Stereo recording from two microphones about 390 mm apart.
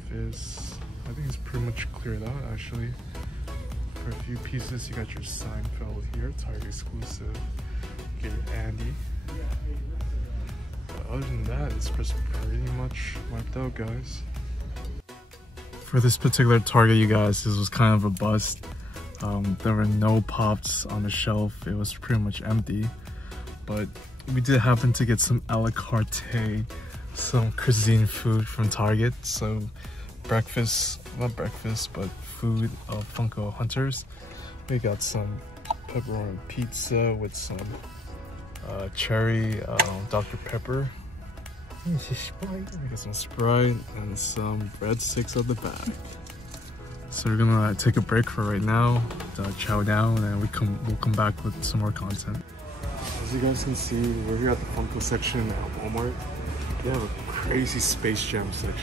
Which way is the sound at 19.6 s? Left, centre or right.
Centre.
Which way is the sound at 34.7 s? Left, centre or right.
Centre.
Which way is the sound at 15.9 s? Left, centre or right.
Centre.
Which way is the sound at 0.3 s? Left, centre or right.
Centre.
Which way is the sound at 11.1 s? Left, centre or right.
Centre.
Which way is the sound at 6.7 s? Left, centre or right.
Centre.